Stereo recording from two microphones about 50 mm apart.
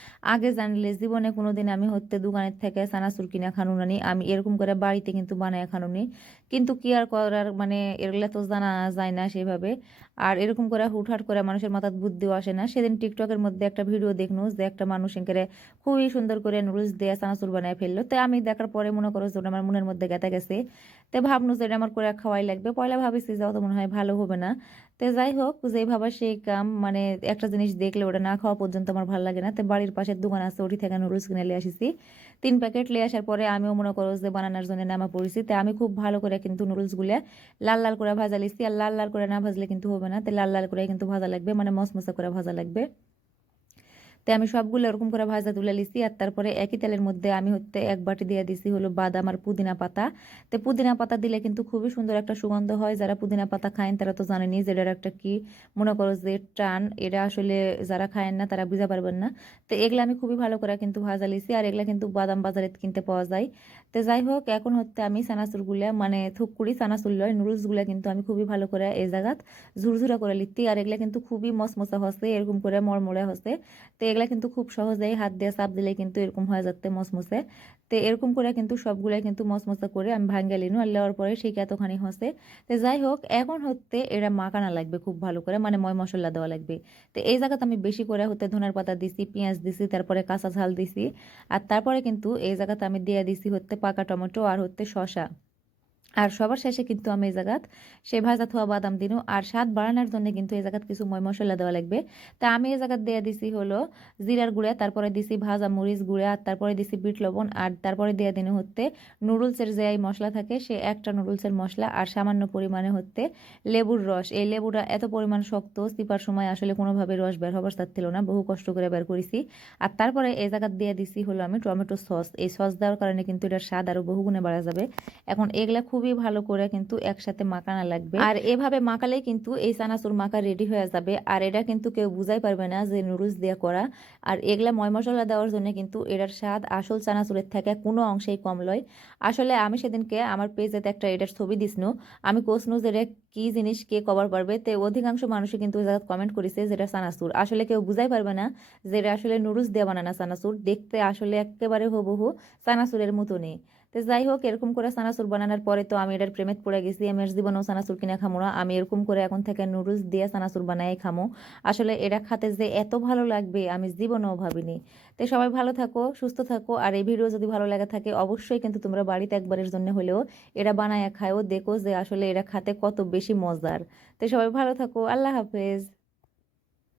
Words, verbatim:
আগে জানলে জীবনে কোনোদিন আমি হতে দোকানের থেকে চানাচুর কিনা খানো নানি, আমি এরকম করে বাড়িতে কিন্তু বানায় খানো নি। কিন্তু কি আর করার, মানে এগুলো তো জানা যায় না সেভাবে। আর এরকম করে হুটহাট করে মানুষের মাথায় বুদ্ধিও আসে না। সেদিন টিকটকের মধ্যে একটা ভিডিও দেখনো যে একটা মানুষ এঁকে খুবই সুন্দর করে নুডলস দিয়ে চানাচুর বানায় ফেললো। তো আমি দেখার পরে মনে করো যে আমার মনের মধ্যে গেঁথে গেছে। তো ভাবনো যে এটা আমার করে খাওয়াই লাগবে। পয়লা ভাবিছি যাও তো মনে হয় ভালো হবে না। তো যাই হোক, যেই ভাবা সেই কাম, মানে একটা জিনিস দেখলে ওটা না খাওয়া পর্যন্ত আমার ভালো লাগে না। তো বাড়ির পাশের দোকান আছে, ওটি থেকে নুডলস কিনে নিয়ে আসিছি। তিন প্যাকেট নিয়ে আসার পরে আমিও মনে করো যে বানানোর জন্য নামা পড়েছি। তো আমি খুব ভালো করে কিন্তু নুডলসগুলো লাল লাল করে ভাজা লিছি। আর লাল লাল করে না ভাজলে কিন্তু হবে না। তো লাল লাল করে কিন্তু ভাজা লাগবে, মানে মশমশা করে ভাজা লাগবে। তো আমি সবগুলো এরকম করে ভাজা তুলে লিছি। আর তারপরে একই তেলের মধ্যে আমি হতে এক বাটি দিয়ে দিছি হলো বাদাম আর পুদিনা পাতা। তো পুদিনা পাতা দিলে কিন্তু খুবই সুন্দর একটা সুগন্ধ হয়। যারা পুদিনা পাতা খায় তারা তো জানেনি যে এটার একটা কি মনে করো যে টান, এটা আসলে যারা খায় না তারা বুঝা পারবেন না। তো এগুলো আমি খুবই ভালো করে কিন্তু ভাজা লিছি। আর এগুলা কিন্তু বাদাম বাজারে কিনতে পাওয়া যায়। তো যাই হোক, এখন হতে আমি চানাচুরগুলা মানে থুককুড়ি চানাচুর লয় নুডলসগুলা কিন্তু আমি খুবই ভালো করে এই জায়গাত ঝুরঝুরা করে লিখতি। আর এগুলা কিন্তু খুবই মশমশা হচ্ছে, এরকম করে মরমরে হচ্ছে। তো এগুলা কিন্তু খুব সহজেই হাত দিয়ে চাপ দিলে কিন্তু এরকম হয়ে যাচ্ছে মসমসে। তো এরকম করে কিন্তু সবগুলাই কিন্তু মসমসা করে আমি ভাঙ্গে লিনু। আর লেওয়ার পরে সেই এতখানি হচ্ছে। তো যাই হোক, এখন হতে এটা মাখানা লাগবে খুব ভালো করে, মানে ময় মশলা দেওয়া লাগবে। তো এই জায়গাতে আমি বেশি করে হতে ধনার পাতা দিছি, পেঁয়াজ দিছি, তারপরে কাঁচা ঝাল দিছি। আর তারপরে কিন্তু এই জায়গাতে আমি দিয়ে দিছি হতে পাকা টমেটো আর হতে শসা। আর সবার শেষে কিন্তু আমি এই জায়গাত সে ভাজা থোয়া বাদাম দিনু। আর স্বাদ বাড়ানোর জন্য কিন্তু এই জায়গাত কিছু ময় মশলা দেওয়া লাগবে। তা আমি এই জায়গাত দিয়ে দিছি হলো জিরার গুঁড়া, তারপরে দিছি ভাজা মরিচ গুঁড়া, আর তারপরে দিছি বিট লবণ, আর তারপরে দিয়ে দিন হতে নুডলসের যে এই মশলা থাকে সে একটা নুডলসের মশলা, আর সামান্য পরিমাণে হতে লেবুর রস। এই লেবুটা এত পরিমাণ শক্ত, চিপার সময় আসলে কোনোভাবে রস বের হবার চাচ্ছিল না, বহু কষ্ট করে বের করেছি। আর তারপরে এই জায়গাত দিয়ে দিছি হলো আমি টমেটো সস। এই সস দেওয়ার কারণে কিন্তু এটার স্বাদ আরও বহুগুণে বাড়া যাবে। এখন এগুলা খুব খুবই ভালো করে কিন্তু একসাথে মাখানো লাগবে। আর এভাবে মাখালে কিন্তু এই চানাচুর মাখা রেডি হয়ে যাবে। আর এটা কিন্তু কেউ বুঝাই পারবে না যে নুডলস দিয়ে করা। আর এগুলা ময় মশলা দেওয়ার জন্য কিন্তু এটার স্বাদ আসল চানাচুরের থেকে কোনো অংশেই কম লয়। আসলে আমি সেদিনকে আমার পেজেতে একটা এটার ছবি দিসনু, আমি কোসনু যে এটা কি জিনিস কে কভার পারবে। তো অধিকাংশ মানুষই কিন্তু ওই জায়গায় কমেন্ট করেছে যেটা চানাচুর। আসলে কেউ বুঝাই পারবে না যে এটা আসলে নুডলস দিয়ে বানানো চানাচুর, দেখতে আসলে একেবারে হুবহু চানাচুরের মতো নেই। তো যাই হোক, এরকম করে চানাচুর বানানোর পরে তো আমি এটার প্রেমে পড়ে গেছি। আমি আর জীবনেও চানাচুর কিনা খামো না, আমি এরকম করে এখন থেকে নুডলস দিয়ে চানাচুর বানাই খামো। আসলে এটা খাতে যে এত ভালো লাগবে আমি জীবনেও ভাবিনি। তো সবাই ভালো থাকো, সুস্থ থাকো। আর এই ভিডিও যদি ভালো লাগে থাকে অবশ্যই কিন্তু তোমরা বাড়িতে একবারের জন্য হলেও এটা বানায় খাও, দেখো যে আসলে এটা খাতে কত বেশি মজার। তো সবাই ভালো থাকো, আল্লাহ হাফেজ।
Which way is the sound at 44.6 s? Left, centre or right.
Left.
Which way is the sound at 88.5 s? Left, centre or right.
Left.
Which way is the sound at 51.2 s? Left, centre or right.
Left.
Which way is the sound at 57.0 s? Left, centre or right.
Left.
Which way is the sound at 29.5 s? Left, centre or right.
Left.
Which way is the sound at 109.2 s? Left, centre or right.
Left.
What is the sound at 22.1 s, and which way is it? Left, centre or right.
Speech, left.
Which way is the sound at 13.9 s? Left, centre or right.
Left.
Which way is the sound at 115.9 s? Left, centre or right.
Centre.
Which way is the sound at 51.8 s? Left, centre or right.
Left.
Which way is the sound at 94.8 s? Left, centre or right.
Left.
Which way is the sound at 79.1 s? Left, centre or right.
Left.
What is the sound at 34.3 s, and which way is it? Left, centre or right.
Speech, centre.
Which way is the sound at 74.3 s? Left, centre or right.
Left.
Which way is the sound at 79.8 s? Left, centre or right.
Left.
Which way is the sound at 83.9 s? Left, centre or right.
Left.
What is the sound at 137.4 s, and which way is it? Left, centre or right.
A woman's voice, left.